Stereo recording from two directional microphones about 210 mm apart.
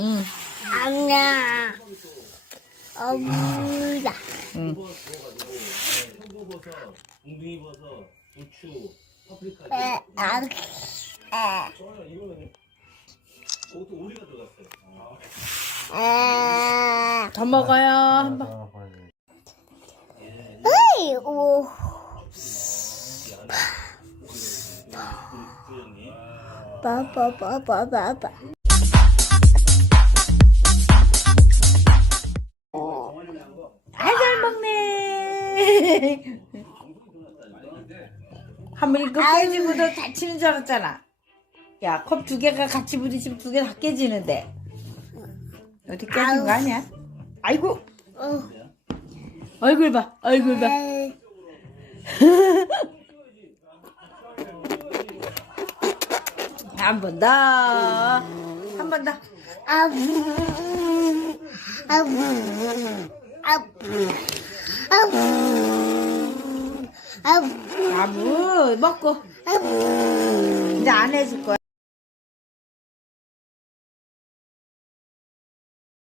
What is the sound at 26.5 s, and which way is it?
Speech, 10° left (ahead or behind).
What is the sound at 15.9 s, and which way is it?
Speech, 20° left (ahead or behind).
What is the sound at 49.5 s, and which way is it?
A woman's voice, 10° left (ahead or behind).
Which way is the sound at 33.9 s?
10° left (ahead or behind).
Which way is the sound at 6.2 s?
Centre (ahead or behind).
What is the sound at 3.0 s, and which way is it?
A child's voice, 5° left (ahead or behind).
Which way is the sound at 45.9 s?
10° left (ahead or behind).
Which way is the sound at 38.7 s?
10° left (ahead or behind).